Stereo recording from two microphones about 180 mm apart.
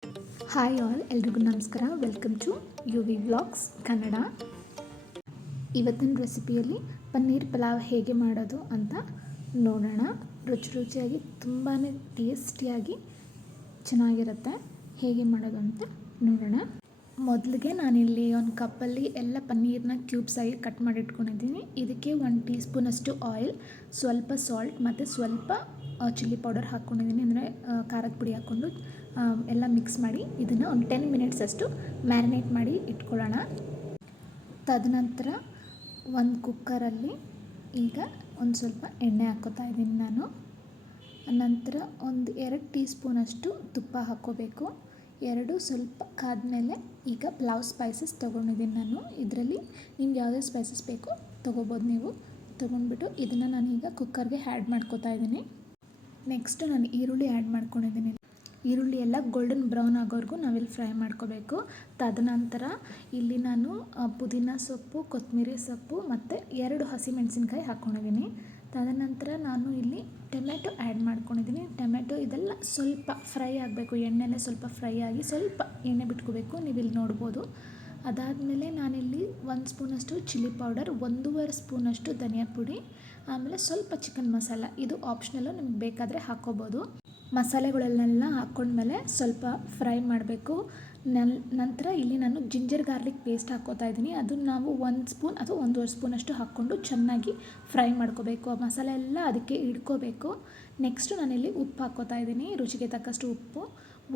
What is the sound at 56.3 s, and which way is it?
Speech, 15° left (ahead or behind).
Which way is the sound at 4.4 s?
Centre (ahead or behind).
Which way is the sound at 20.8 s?
10° left (ahead or behind).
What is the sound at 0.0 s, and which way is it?
Music, centre (ahead or behind).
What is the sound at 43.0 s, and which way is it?
A woman's voice, 15° left (ahead or behind).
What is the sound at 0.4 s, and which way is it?
A woman's voice, 15° left (ahead or behind).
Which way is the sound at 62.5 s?
10° left (ahead or behind).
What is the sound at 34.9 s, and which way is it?
A woman's voice, 15° left (ahead or behind).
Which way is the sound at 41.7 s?
15° left (ahead or behind).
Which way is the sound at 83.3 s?
5° left (ahead or behind).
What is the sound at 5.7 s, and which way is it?
A woman's voice, 20° left (ahead or behind).